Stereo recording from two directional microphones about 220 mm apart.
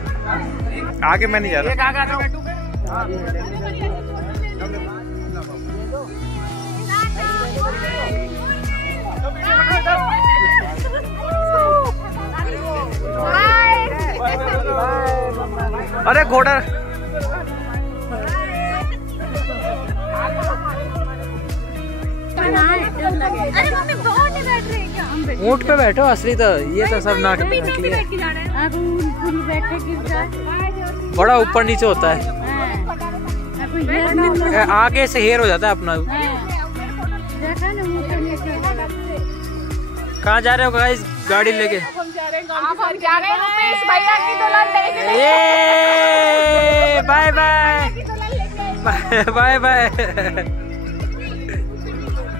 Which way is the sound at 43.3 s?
30° right (ahead or behind).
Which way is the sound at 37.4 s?
35° left (ahead or behind).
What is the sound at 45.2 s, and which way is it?
Speech, 5° left (ahead or behind).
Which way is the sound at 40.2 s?
5° left (ahead or behind).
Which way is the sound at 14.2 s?
15° right (ahead or behind).